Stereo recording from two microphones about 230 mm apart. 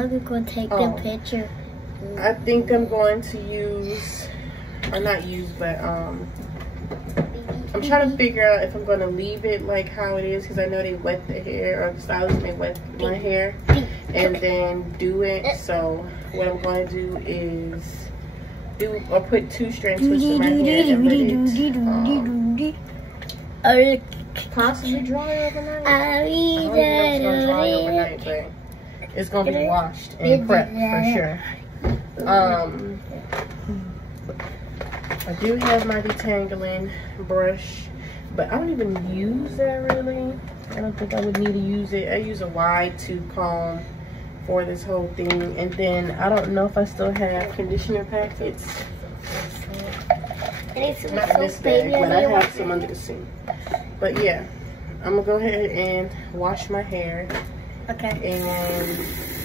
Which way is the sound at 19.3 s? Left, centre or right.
Centre.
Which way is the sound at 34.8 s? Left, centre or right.
Centre.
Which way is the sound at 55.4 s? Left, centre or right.
Centre.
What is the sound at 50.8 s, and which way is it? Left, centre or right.
Speech, centre.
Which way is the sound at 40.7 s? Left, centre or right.
Centre.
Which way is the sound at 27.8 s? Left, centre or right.
Centre.